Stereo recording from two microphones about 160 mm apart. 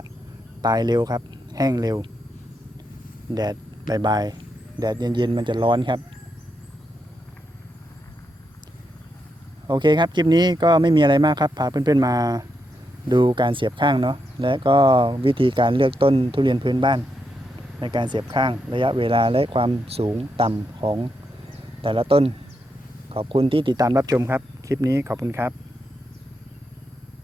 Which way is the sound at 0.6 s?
25° right (ahead or behind).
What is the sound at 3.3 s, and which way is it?
Speech, 25° right (ahead or behind).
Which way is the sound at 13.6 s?
30° right (ahead or behind).